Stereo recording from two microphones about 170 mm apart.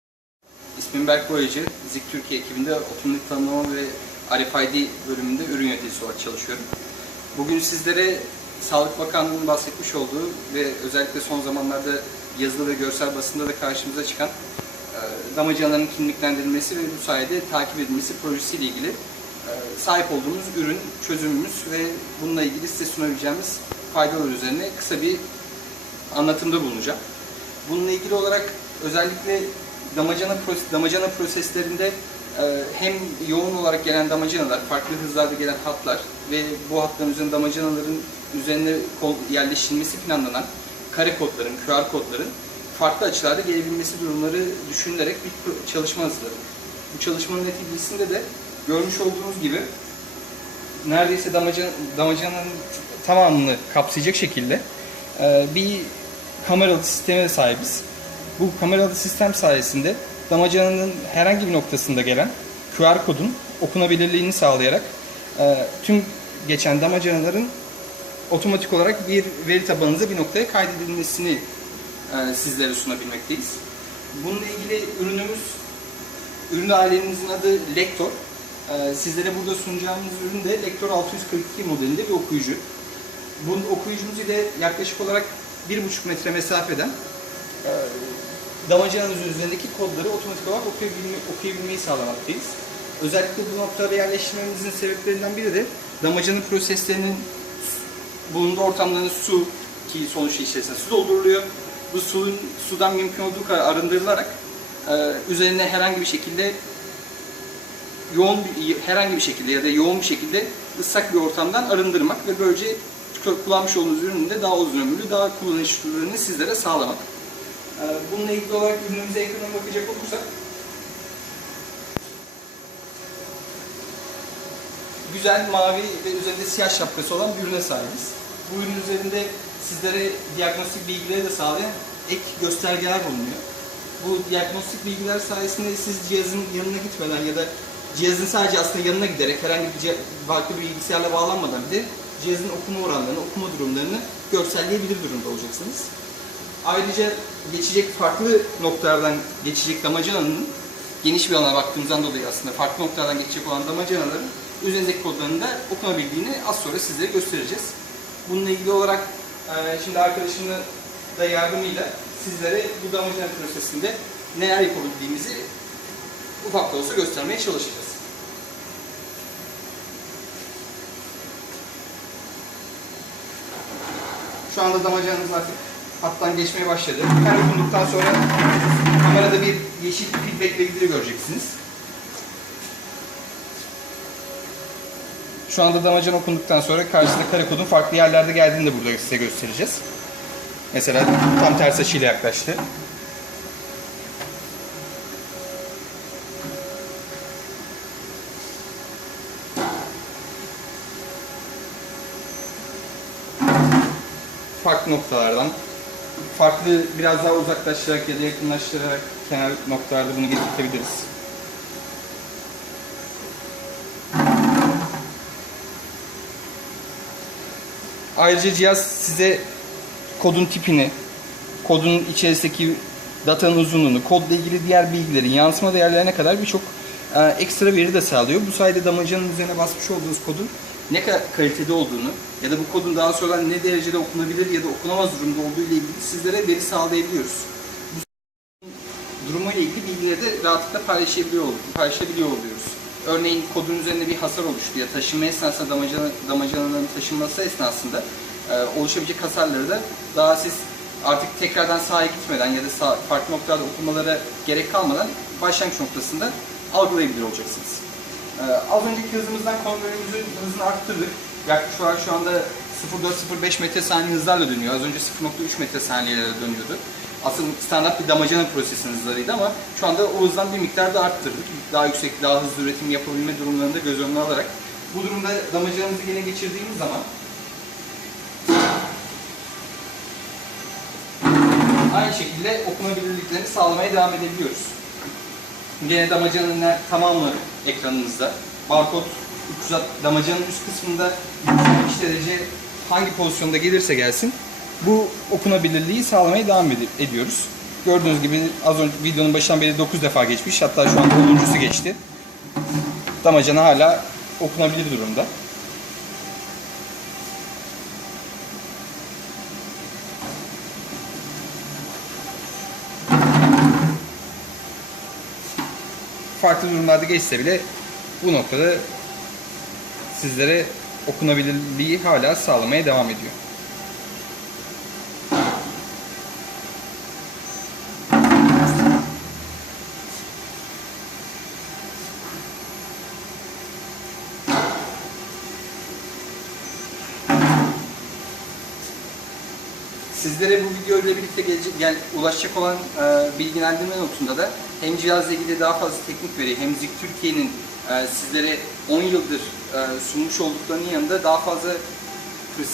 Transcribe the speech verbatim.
İsmim Berk Boyacı. Zik Türkiye ekibinde otomatik tanımlama ve R F I D bölümünde ürün yöneticisi olarak çalışıyorum. Bugün sizlere Sağlık Bakanlığı'nın bahsetmiş olduğu ve özellikle son zamanlarda yazılı ve görsel basında da karşımıza çıkan damacanaların kimliklendirilmesi ve bu sayede takip edilmesi projesiyle ilgili sahip olduğumuz ürün, çözümümüz ve bununla ilgili size sunabileceğimiz faydalar üzerine kısa bir anlatımda bulunacağım. Bununla ilgili olarak özellikle damacana, damacana proseslerinde hem yoğun olarak gelen damacanalar, farklı hızlarda gelen hatlar ve bu hatların üzerine damacanaların üzerine yerleştirilmesi planlanan kare kodların, Q R kodların farklı açılarda gelebilmesi durumları düşünülerek bir çalışma hazırladık. Bu çalışmanın neticesinde de görmüş olduğunuz gibi neredeyse damacana, damacananın tamamını kapsayacak şekilde bir kameralı sisteme sahibiz. Bu kameralı sistem sayesinde damacananın herhangi bir noktasında gelen Q R kodun okunabilirliğini sağlayarak tüm geçen damacanaların otomatik olarak bir veri tabanınıza bir noktaya kaydedilmesini sizlere sunabilmekteyiz. Bununla ilgili ürünümüz, ürün ailemizin adı Lektor. Sizlere burada sunacağımız ürün de Lektor altı yüz kırk iki modelinde bir okuyucu. Bu okuyucumuz ile yaklaşık olarak bir buçuk metre mesafeden damacananın üzerindeki kodları otomatik olarak okuyabilmeyi, okuyabilmeyi sağlamaktayız. Özellikle bu noktalara yerleştirmemizin sebeplerinden biri de damacana proseslerinin bulunduğu ortamlarında su, ki sonuçta içerisinde su dolduruluyor. Bu suyun sudan mümkün olduğu kadar arındırılarak e, üzerine herhangi bir şekilde yoğun bir, herhangi bir şekilde ya da yoğun bir şekilde ıslak bir ortamdan arındırmak ve böylece kullanmış olduğunuz ürünün de daha uzun ömürlü, daha kullanışlılığını sizlere sağlamak. E, bununla ilgili olarak ürünümüze ekrana bakacak olursak güzel mavi ve üzerinde siyah şapkası olan bir ürüne sahibiz. Bu ürün üzerinde sizlere diagnostik bilgileri de sağlayan ek göstergeler bulunuyor. Bu diagnostik bilgiler sayesinde siz cihazın yanına gitmeden ya da cihazın sadece aslında yanına giderek herhangi bir farklı bir bilgisayarla bağlanmadan bile cihazın okuma oranlarını, okuma durumlarını görselleyebilir durumda olacaksınız. Ayrıca geçecek farklı noktalardan geçecek damacananın, geniş bir alana baktığımızdan dolayı aslında farklı noktalardan geçecek olan damacanaların üzerindeki kodlarını da okunabildiğini az sonra sizlere göstereceğiz. Bununla ilgili olarak şimdi arkadaşımın da yardımıyla sizlere bu damacana prosesinde neler yapabildiğimizi ufak da olsa göstermeye çalışacağız. Şu anda damacanamız artık hattan geçmeye başladı. Her okunduktan sonra kamerada bir yeşil feedback bildiri göreceksiniz. Şu anda damacana okunduktan sonra karşısında kare kodun farklı yerlerde geldiğini de burada size göstereceğiz. Mesela tam ters açıyla yaklaştı. Farklı noktalardan, farklı biraz daha uzaklaştırarak ya da yakınlaştırarak kenar noktalarda bunu getirtebiliriz. Ayrıca cihaz size kodun tipini, kodun içerisindeki datanın uzunluğunu, kodla ilgili diğer bilgilerin yansıma değerlerine kadar birçok e, ekstra veri de sağlıyor. Bu sayede damacanın üzerine basmış olduğunuz kodun ne kadar kalitede olduğunu ya da bu kodun daha sonra ne derecede okunabilir ya da okunamaz durumda olduğu ile ilgili sizlere veri sağlayabiliyoruz. Bu durumuyla ilgili bilgileri de rahatlıkla paylaşabiliyor, paylaşabiliyor oluyoruz. Örneğin kodun üzerinde bir hasar oluştu ya taşınma esnasında damacana, damacananın taşınması esnasında e, oluşabilecek hasarları da daha siz artık tekrardan sahaya gitmeden ya da sağ, farklı noktalarda okumalara gerek kalmadan başlangıç noktasında algılayabiliyor olacaksınız. Ee, az önceki hızımızdan konveyörümüzün hızını arttırdık. Yaklaşık olarak şu anda sıfır nokta dört sıfır beş metre saniye hızlarla dönüyor. Az önce sıfır nokta üç metre saniyelerle dönüyordu. Aslında standart bir damacana prosesinin hızlarıydı ama şu anda o hızdan bir miktar da arttırdık. Daha yüksek, daha hızlı üretim yapabilme durumlarını da göz önüne alarak. Bu durumda damacanamızı gene geçirdiğimiz zaman aynı şekilde okunabilirliklerini sağlamaya devam edebiliyoruz. Gene damacanın tamamı ekranınızda. Barkod üç yüz altmış damacanın üst kısmında üç yüz altmış derece hangi pozisyonda gelirse gelsin bu okunabilirliği sağlamaya devam ed ediyoruz. Gördüğünüz gibi az önce videonun başından beri dokuz defa geçmiş. Hatta şu anda onuncusu geçti. Damacana hala okunabilir durumda. Farklı durumlarda geçse bile bu noktada sizlere okunabilirliği hala sağlamaya devam ediyor. Sizlere bu video ile birlikte gelecek, yani ulaşacak olan e, bilgilendirme notunda da hem cihazla ilgili daha fazla teknik veri hem Zik Türkiye'nin e, sizlere on yıldır e, sunmuş olduklarının yanında daha fazla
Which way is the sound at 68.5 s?
60° left (ahead or behind).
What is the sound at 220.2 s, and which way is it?
Speech, 50° left (ahead or behind).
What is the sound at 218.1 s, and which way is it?
Speech, 50° left (ahead or behind).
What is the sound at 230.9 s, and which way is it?
Speech, 30° left (ahead or behind).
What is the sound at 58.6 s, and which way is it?
Speech, 45° left (ahead or behind).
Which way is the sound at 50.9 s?
15° left (ahead or behind).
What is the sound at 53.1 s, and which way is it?
Speech, 55° left (ahead or behind).